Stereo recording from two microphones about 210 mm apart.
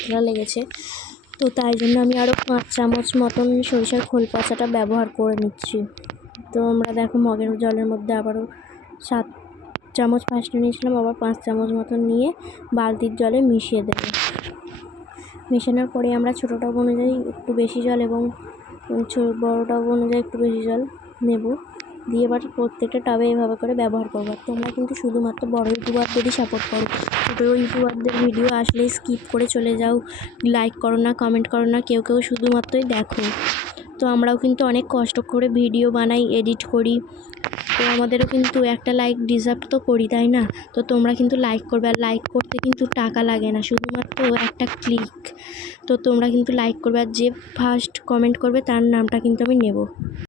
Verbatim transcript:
মশলা লেগেছে, তো তাই জন্য আমি আরও পাঁচ চামচ মতন সরিষার খোল পচাটা ব্যবহার করে নিচ্ছি। তো আমরা দেখো মগের জলের মধ্যে আবারও সাত চামচ ফার্স্টে নিয়েছিলাম, আবার পাঁচ চামচ মতন নিয়ে বালতির জলে মিশিয়ে দেবো। মেশানোর পরে আমরা ছোটো টব অনুযায়ী একটু বেশি জল এবং বড়ো টব অনুযায়ী একটু বেশি জল নেব, দিয়ে এবার প্রত্যেকটা টবে এভাবে করে ব্যবহার করবো। তোমরা কিন্তু শুধুমাত্র বড় ইউটিউবারদেরই সাপোর্ট করো, ছোটো ইউটিউবারদের ভিডিও আসলে স্কিপ করে চলে যাও, লাইক করো না, কমেন্ট করো না, কেউ কেউ শুধুমাত্রই দেখো। তো আমরাও কিন্তু অনেক কষ্ট করে ভিডিও বানাই, এডিট করি, তো আমাদেরও কিন্তু একটা লাইক ডিজার্ভ তো করি, তাই না? তো তোমরা কিন্তু লাইক করবে, আর লাইক করতে কিন্তু টাকা লাগে না, শুধুমাত্র একটা ক্লিক। তো তোমরা কিন্তু লাইক করবে, আর যে ফার্স্ট কমেন্ট করবে তার নামটা কিন্তু আমি নেব।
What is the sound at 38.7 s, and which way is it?
Speech, 25° left (ahead or behind).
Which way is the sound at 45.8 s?
30° left (ahead or behind).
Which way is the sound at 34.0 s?
25° left (ahead or behind).